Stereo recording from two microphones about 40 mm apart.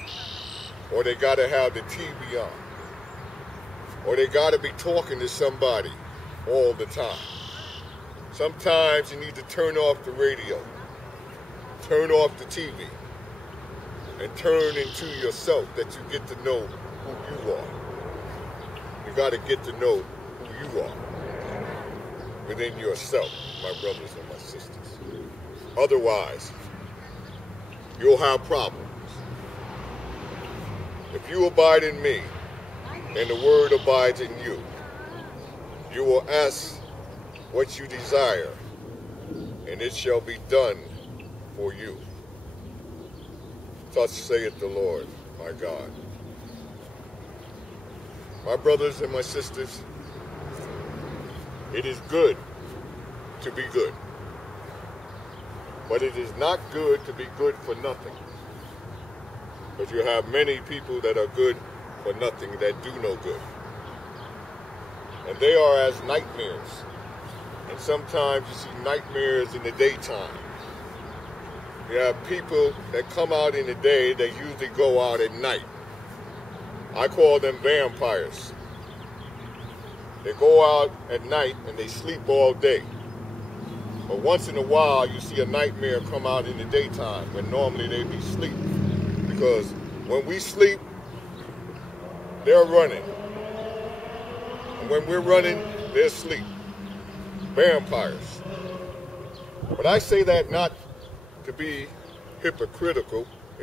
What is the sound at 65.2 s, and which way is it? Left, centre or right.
Speech, centre.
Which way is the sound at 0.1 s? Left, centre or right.
Centre.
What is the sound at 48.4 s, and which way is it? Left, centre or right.
Speech, centre.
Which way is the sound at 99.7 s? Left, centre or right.
Centre.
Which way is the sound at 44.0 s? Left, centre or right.
Centre.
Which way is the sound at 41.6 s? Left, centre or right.
Centre.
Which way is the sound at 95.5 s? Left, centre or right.
Centre.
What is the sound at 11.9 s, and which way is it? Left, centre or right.
Speech, centre.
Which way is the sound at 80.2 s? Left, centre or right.
Centre.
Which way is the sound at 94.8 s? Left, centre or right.
Centre.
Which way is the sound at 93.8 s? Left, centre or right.
Centre.